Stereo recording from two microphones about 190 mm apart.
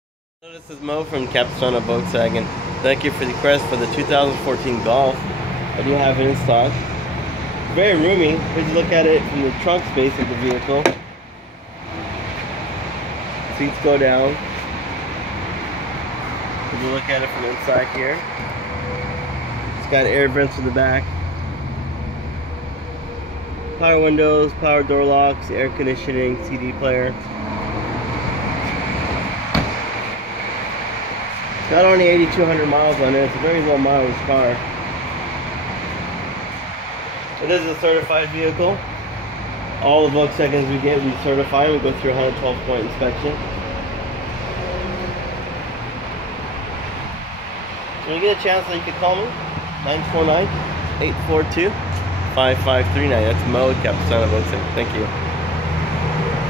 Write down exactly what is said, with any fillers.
So this is Mo from Capistrano Volkswagen. Thank you for the request for the two thousand fourteen Golf. I do have it in stock. Very roomy. If you look at it from the trunk space of the vehicle. Seats go down. If you look at it from inside here, it's got air vents in the back. Power windows, power door locks, air conditioning, C D player. Got only eighty-two hundred miles on it. It's a very low mileage car. It is a certified vehicle. All the Volkswagens we get, we certify. We go through a one hundred twelve point inspection. So when you get a chance, you can call me nine four nine, eight four two, five five three nine. That's Mo at Capistrano Volkswagen. Thank you.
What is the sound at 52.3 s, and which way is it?
Speech, centre (ahead or behind).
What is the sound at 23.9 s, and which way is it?
Speech, 80° right.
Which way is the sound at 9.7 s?
35° right (ahead or behind).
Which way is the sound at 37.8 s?
45° right (ahead or behind).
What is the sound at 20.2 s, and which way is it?
Speech, 60° right (ahead or behind).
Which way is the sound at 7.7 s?
45° right (ahead or behind).